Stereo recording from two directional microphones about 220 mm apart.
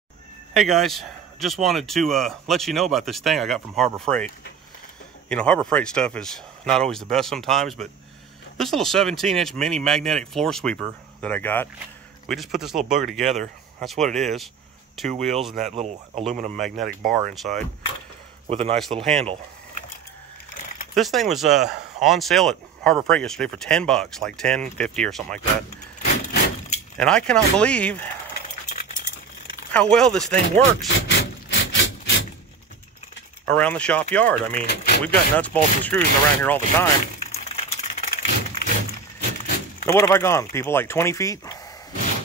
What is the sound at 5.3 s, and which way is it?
Speech, 5° left (ahead or behind).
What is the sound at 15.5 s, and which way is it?
Speech, 30° right (ahead or behind).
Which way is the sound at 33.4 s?
5° left (ahead or behind).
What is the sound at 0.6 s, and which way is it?
Speech, centre (ahead or behind).